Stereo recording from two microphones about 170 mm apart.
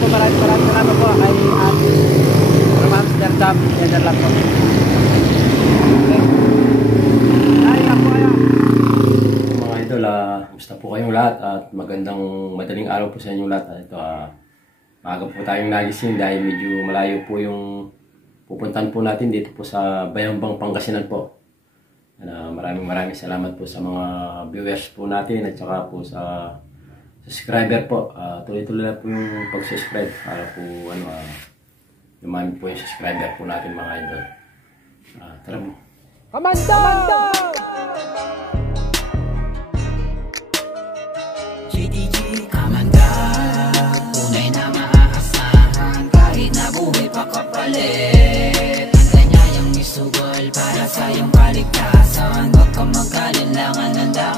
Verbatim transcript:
Maraming maraming salamat po kay Ate Romanster Sam. Yan lang po. Ay, ako ayan. Mga idol, uh, gusto po kayong lahat at magandang madaling araw po sa inyong lahat. Ito, uh, maaga po tayong nagising dahil medyo malayo po yung pupuntahan po natin dito po sa Bayambang, Pangasinan po. Uh, maraming maraming salamat po sa mga viewers po natin at saka po sa subscriber po. Uh, tuloy-tuloy na po yung pag-subscribe para po ano, uh, lumami po yung subscriber po natin mga idol. Uh, tara po. Kamanda! J D G Kamanda, tunay na maaasahan kahit na buhay pa kapalit. Ang kanyang misugol para sa iyong kaligtasan. Huwag kang magkalinlangan ng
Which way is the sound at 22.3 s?
10° left (ahead or behind).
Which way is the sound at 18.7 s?
15° left (ahead or behind).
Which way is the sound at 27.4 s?
15° left (ahead or behind).